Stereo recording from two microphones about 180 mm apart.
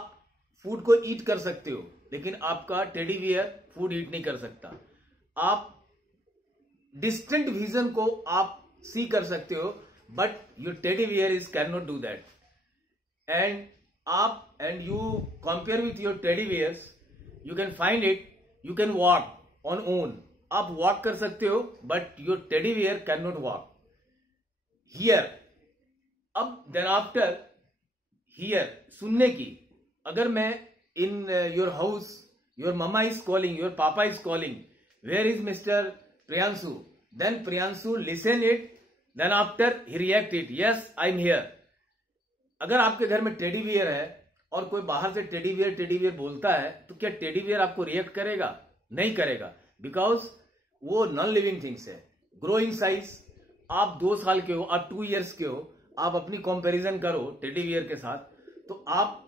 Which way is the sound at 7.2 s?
15° right (ahead or behind).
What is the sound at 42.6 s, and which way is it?
A man's voice, 10° right (ahead or behind).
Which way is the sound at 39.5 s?
10° right (ahead or behind).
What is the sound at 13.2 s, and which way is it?
A man's voice, 15° right (ahead or behind).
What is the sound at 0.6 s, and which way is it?
A man's voice, 15° right (ahead or behind).